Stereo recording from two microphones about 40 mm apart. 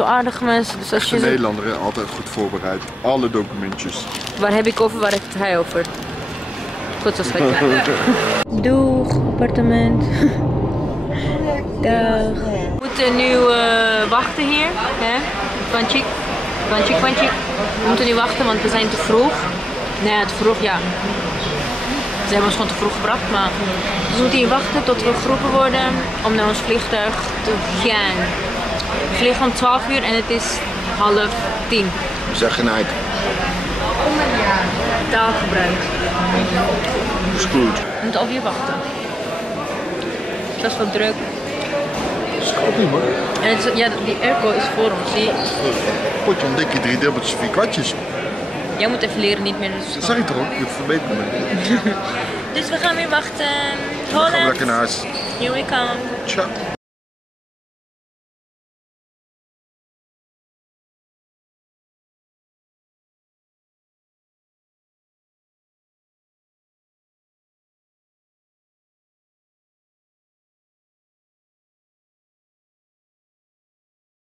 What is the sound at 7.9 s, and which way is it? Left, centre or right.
Speech, right.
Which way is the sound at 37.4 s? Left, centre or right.
Centre.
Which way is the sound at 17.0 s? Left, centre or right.
Centre.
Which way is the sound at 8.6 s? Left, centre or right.
Centre.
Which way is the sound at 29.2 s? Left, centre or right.
Centre.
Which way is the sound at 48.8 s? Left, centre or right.
Centre.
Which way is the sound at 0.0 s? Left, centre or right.
Centre.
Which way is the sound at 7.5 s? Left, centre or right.
Right.